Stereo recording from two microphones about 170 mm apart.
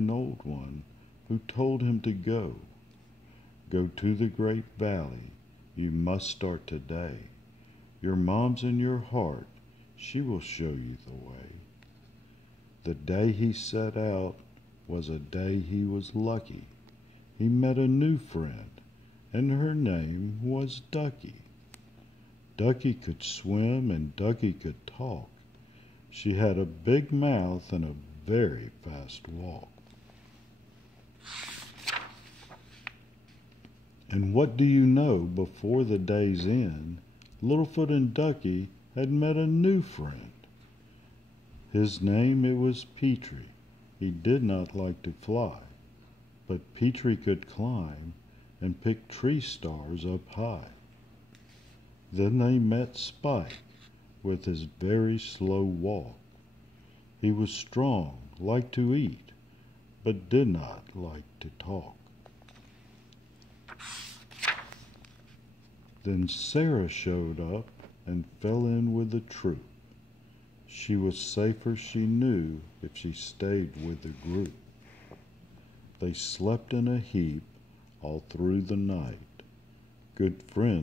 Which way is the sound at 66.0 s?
40° left (ahead or behind).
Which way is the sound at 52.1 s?
40° left (ahead or behind).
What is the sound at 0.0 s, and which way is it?
Speech, 40° left (ahead or behind).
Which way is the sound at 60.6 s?
40° left (ahead or behind).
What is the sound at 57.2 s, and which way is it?
Speech, 35° left (ahead or behind).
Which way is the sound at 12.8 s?
40° left (ahead or behind).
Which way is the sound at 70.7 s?
40° left (ahead or behind).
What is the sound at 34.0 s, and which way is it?
Speech, 40° left (ahead or behind).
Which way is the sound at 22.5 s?
40° left (ahead or behind).